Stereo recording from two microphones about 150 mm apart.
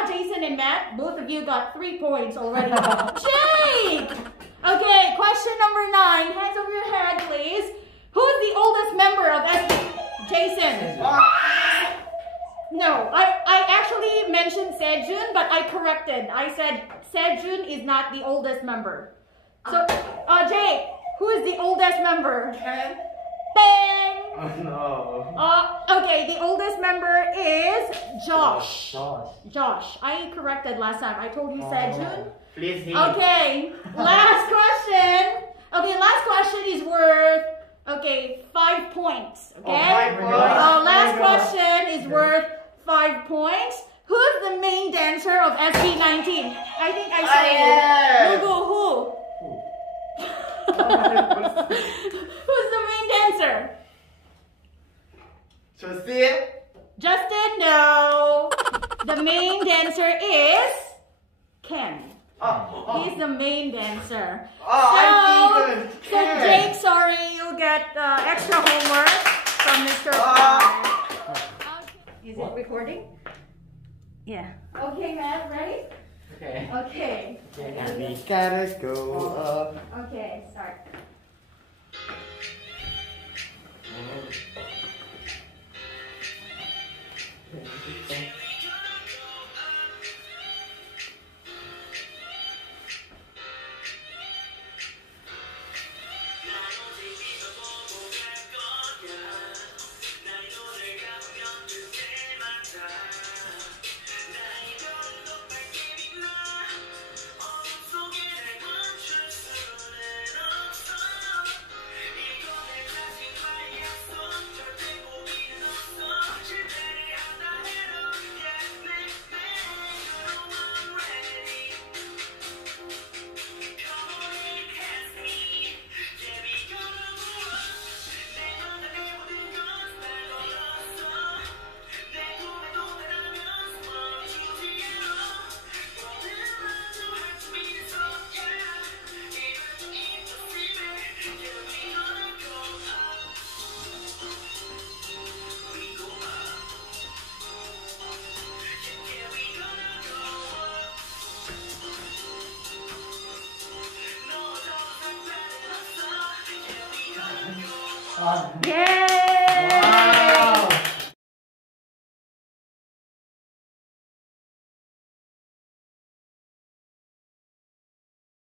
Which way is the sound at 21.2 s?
25° right (ahead or behind).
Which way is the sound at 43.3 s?
40° right (ahead or behind).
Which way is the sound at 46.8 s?
50° right (ahead or behind).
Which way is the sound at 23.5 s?
30° right (ahead or behind).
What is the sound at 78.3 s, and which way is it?
Speech, 35° left (ahead or behind).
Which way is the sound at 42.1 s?
25° right (ahead or behind).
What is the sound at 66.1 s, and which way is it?
A woman's voice, 40° right (ahead or behind).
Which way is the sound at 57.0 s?
40° right (ahead or behind).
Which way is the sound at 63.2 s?
30° right (ahead or behind).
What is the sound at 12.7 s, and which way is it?
A woman's voice, 30° right (ahead or behind).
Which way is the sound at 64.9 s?
30° right (ahead or behind).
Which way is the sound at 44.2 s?
25° right (ahead or behind).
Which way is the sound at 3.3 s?
35° right (ahead or behind).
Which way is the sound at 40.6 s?
25° right (ahead or behind).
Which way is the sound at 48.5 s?
50° right (ahead or behind).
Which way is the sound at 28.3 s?
30° right (ahead or behind).